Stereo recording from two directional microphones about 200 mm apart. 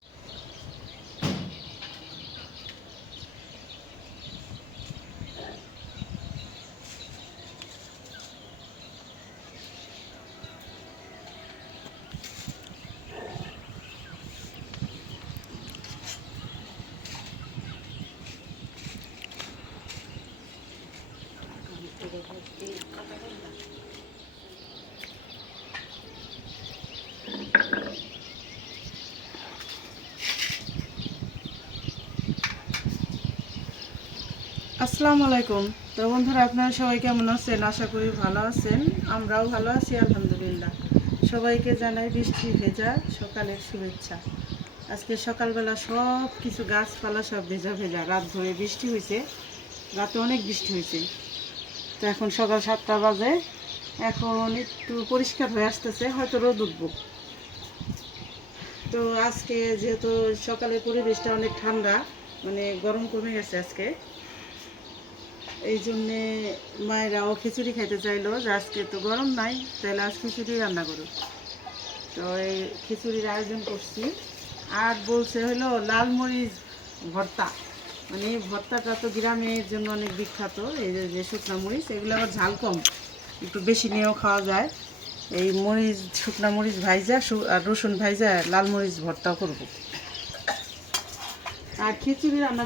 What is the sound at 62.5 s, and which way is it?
Speech, 40° left (ahead or behind).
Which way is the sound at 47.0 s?
25° right (ahead or behind).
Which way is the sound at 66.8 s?
30° left (ahead or behind).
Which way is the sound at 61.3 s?
25° left (ahead or behind).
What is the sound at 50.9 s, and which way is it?
Speech, 45° right (ahead or behind).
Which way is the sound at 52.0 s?
10° right (ahead or behind).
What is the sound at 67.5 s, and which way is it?
A woman's voice, 5° left (ahead or behind).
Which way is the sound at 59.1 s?
35° left (ahead or behind).